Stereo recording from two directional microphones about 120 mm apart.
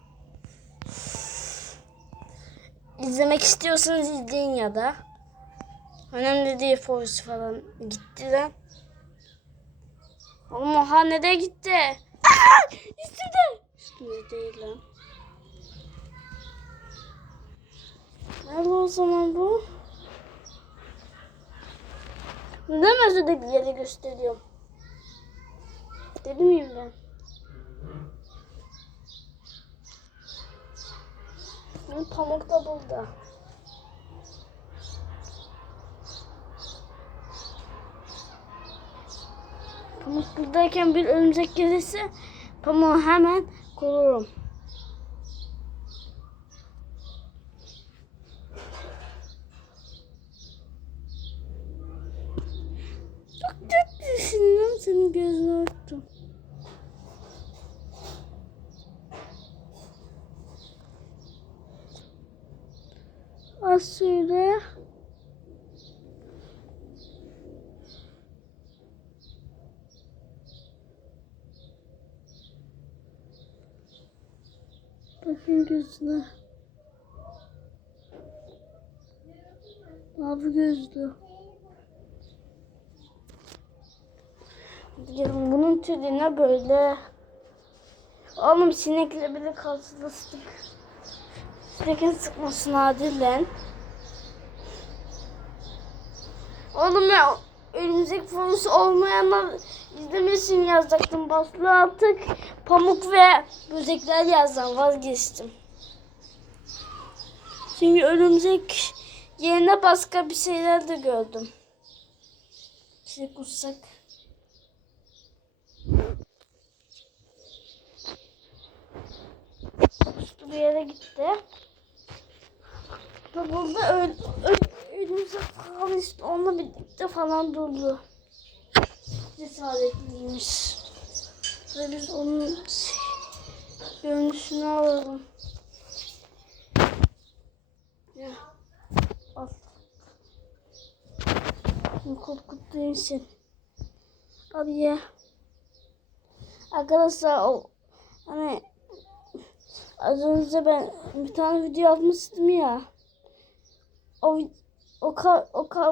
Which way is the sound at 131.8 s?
5° left (ahead or behind).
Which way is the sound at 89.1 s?
15° right (ahead or behind).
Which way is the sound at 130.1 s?
Centre (ahead or behind).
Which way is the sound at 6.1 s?
20° right (ahead or behind).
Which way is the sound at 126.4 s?
30° right (ahead or behind).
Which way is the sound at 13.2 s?
10° left (ahead or behind).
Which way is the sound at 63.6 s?
5° right (ahead or behind).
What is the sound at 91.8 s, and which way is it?
A woman's voice, 15° right (ahead or behind).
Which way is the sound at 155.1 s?
20° right (ahead or behind).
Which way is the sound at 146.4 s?
25° right (ahead or behind).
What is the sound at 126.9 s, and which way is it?
Speech, 15° right (ahead or behind).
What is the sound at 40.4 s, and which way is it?
A woman's voice, 10° left (ahead or behind).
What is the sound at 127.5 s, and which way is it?
Speech, 5° right (ahead or behind).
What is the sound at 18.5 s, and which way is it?
A woman's voice, 20° right (ahead or behind).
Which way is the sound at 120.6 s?
Centre (ahead or behind).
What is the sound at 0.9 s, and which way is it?
Snort, 25° right (ahead or behind).